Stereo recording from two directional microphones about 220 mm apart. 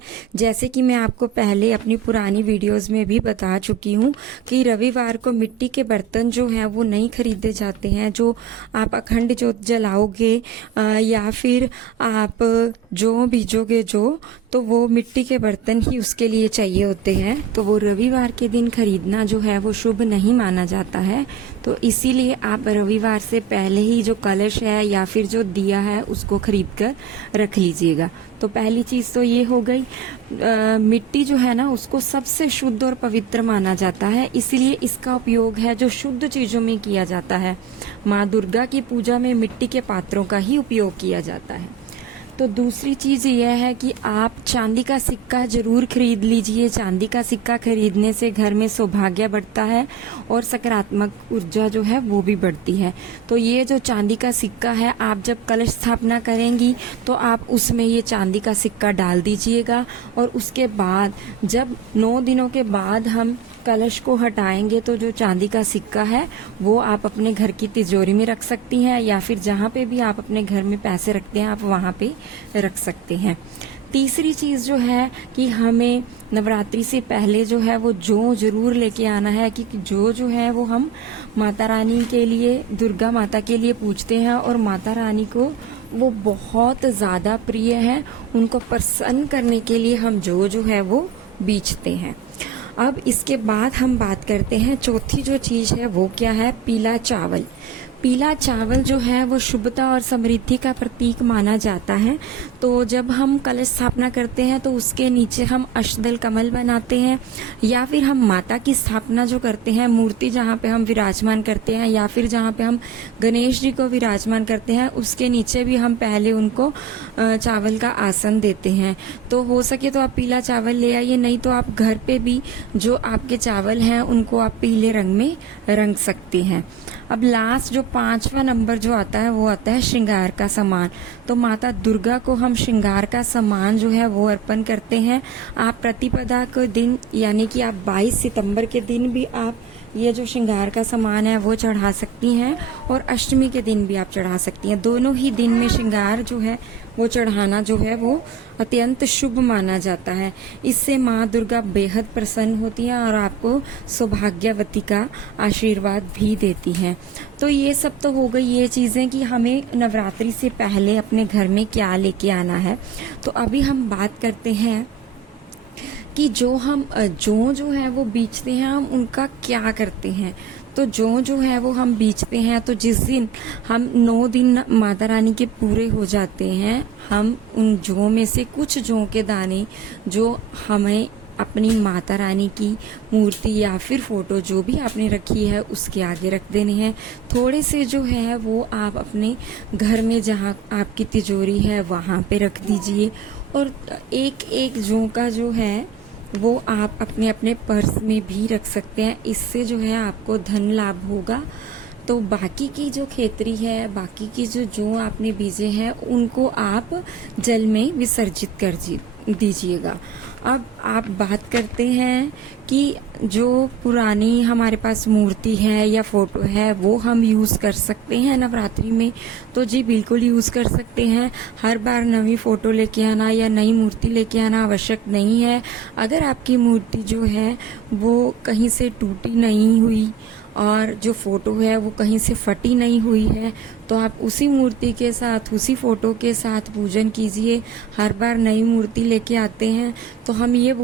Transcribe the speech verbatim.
जैसे कि मैं आपको पहले अपनी पुरानी वीडियोस में भी बता चुकी हूँ कि रविवार को मिट्टी के बर्तन जो हैं वो नहीं खरीदे जाते हैं। जो आप अखंड ज्योत जलाओगे या फिर आप जो बीजोगे जो, तो वो मिट्टी के बर्तन ही उसके लिए चाहिए होते हैं। तो वो रविवार के दिन खरीदना जो है वो शुभ नहीं माना जाता है। तो इसीलिए आप रविवार से पहले ही जो कलश है या फिर जो दिया है उसको खरीद कर रख लीजिएगा। तो पहली चीज तो ये हो गई। आ, मिट्टी जो है ना उसको सबसे शुद्ध और पवित्र माना जाता है, इसलिए इसका उपयोग है जो शुद्ध चीजों में किया जाता है। माँ दुर्गा की पूजा में मिट्टी के पात्रों का ही उपयोग किया जाता है। तो दूसरी चीज यह है कि आप चांदी का सिक्का जरूर खरीद लीजिए। चांदी का सिक्का खरीदने से घर में सौभाग्य बढ़ता है और सकारात्मक ऊर्जा जो है वो भी बढ़ती है। तो ये जो चांदी का सिक्का है, आप जब कलश स्थापना करेंगी तो आप उसमें ये चांदी का सिक्का डाल दीजिएगा और उसके बाद जब नौ दिनों के बाद हम कलश को हटाएंगे तो जो चांदी का सिक्का है वो आप अपने घर की तिजोरी में रख सकती हैं या फिर जहाँ पे भी आप अपने घर में पैसे रखते हैं आप वहाँ पे रख सकते हैं। तीसरी चीज जो है कि हमें नवरात्रि से पहले जो है वो जौ जरूर लेके आना है, क्योंकि जौ जो है वो हम माता रानी के लिए, दुर्गा माता के लिए पूजते हैं और माता रानी को वो बहुत ज्यादा प्रिय है। उनको प्रसन्न करने के लिए हम जौ जो है वो बीजते हैं। अब इसके बाद हम बात करते हैं चौथी जो चीज है वो क्या है, पीला चावल। पीला चावल जो है वो शुभता और समृद्धि का प्रतीक माना जाता है। तो जब हम कलश स्थापना करते हैं तो उसके नीचे हम अष्टदल कमल बनाते हैं या फिर हम माता की स्थापना जो करते हैं, मूर्ति जहाँ पे हम विराजमान करते हैं या फिर जहाँ पे हम गणेश जी को विराजमान करते हैं उसके नीचे भी हम पहले उनको चावल का आसन देते हैं। तो हो सके तो आप पीला चावल ले आइए, नहीं तो आप घर पे भी जो आपके चावल हैं उनको आप पीले रंग में रंग सकते हैं। अब लास्ट जो पांचवा नंबर जो आता है वो आता है श्रृंगार का सामान। तो माता दुर्गा को हम श्रृंगार का सामान जो है वो अर्पण करते हैं। आप प्रतिपदा के दिन यानी कि आप बाईस सितंबर के दिन भी आप ये जो श्रृंगार का सामान है वो चढ़ा सकती हैं और अष्टमी के दिन भी आप चढ़ा सकती हैं। दोनों ही दिन में श्रृंगार जो है वो चढ़ाना जो है वो अत्यंत शुभ माना जाता है। इससे माँ दुर्गा बेहद प्रसन्न होती हैं और आपको सौभाग्यवती का आशीर्वाद भी देती हैं। तो ये सब तो हो गई ये चीजें कि हमें नवरात्रि से पहले अपने घर में क्या लेके आना है। तो अभी हम बात करते हैं कि जो हम जौ जो है वो बीजते हैं हम उनका क्या करते हैं। तो जौ जो है वो हम बीजते हैं तो जिस दिन हम नौ दिन माता रानी के पूरे हो जाते हैं, हम उन जौ में से कुछ जौ के दाने जो हमें अपनी माता रानी की मूर्ति या फिर फोटो जो भी आपने रखी है उसके आगे रख देने हैं। थोड़े से जो है वो आप अपने घर में जहाँ आपकी तिजोरी है वहाँ पे रख दीजिए और एक एक जौ का जो है वो आप अपने अपने पर्स में भी रख सकते हैं। इससे जो है आपको धन लाभ होगा। तो बाकी की जो खेतरी है, बाकी की जो जौ आपने बीजे हैं उनको आप जल में विसर्जित कर दीजिएगा। अब आप बात करते हैं कि जो पुरानी हमारे पास मूर्ति है या फोटो है वो हम यूज कर सकते हैं नवरात्रि में। तो जी बिल्कुल यूज कर सकते हैं। हर बार नई फोटो लेके आना या नई मूर्ति लेके आना आवश्यक नहीं है। अगर आपकी मूर्ति जो है वो कहीं से टूटी नहीं हुई और जो फोटो है वो कहीं से फटी नहीं हुई है तो आप उसी मूर्ति के साथ, उसी फोटो के साथ पूजन कीजिए। हर बार नई मूर्ति लेके आते हैं तो हम ये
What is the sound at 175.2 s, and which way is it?
A woman's voice, 50° right (ahead or behind).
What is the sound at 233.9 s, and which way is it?
Speech, 45° right (ahead or behind).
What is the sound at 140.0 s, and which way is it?
A woman's voice, 30° right (ahead or behind).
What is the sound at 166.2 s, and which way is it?
A woman's voice, 45° right (ahead or behind).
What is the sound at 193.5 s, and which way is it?
A woman's voice, 40° right (ahead or behind).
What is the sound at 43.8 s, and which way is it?
Speech, 45° right (ahead or behind).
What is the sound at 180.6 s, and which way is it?
A woman's voice, 45° right (ahead or behind).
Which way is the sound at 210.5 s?
45° right (ahead or behind).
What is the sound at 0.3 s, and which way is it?
A woman's voice, 45° right (ahead or behind).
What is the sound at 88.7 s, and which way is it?
A woman's voice, 45° right (ahead or behind).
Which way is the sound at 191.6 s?
40° right (ahead or behind).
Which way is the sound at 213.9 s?
50° right (ahead or behind).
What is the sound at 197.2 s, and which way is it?
A woman's voice, 45° right (ahead or behind).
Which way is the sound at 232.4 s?
45° right (ahead or behind).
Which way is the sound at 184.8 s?
45° right (ahead or behind).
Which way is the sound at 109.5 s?
50° right (ahead or behind).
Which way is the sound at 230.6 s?
45° right (ahead or behind).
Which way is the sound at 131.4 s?
50° right (ahead or behind).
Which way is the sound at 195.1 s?
35° right (ahead or behind).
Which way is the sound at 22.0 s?
45° right (ahead or behind).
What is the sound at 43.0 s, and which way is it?
A woman's voice, 45° right (ahead or behind).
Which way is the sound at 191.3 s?
40° right (ahead or behind).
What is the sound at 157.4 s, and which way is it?
A woman's voice, 45° right (ahead or behind).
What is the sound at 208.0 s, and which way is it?
A woman's voice, 45° right (ahead or behind).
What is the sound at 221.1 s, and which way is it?
Speech, 45° right (ahead or behind).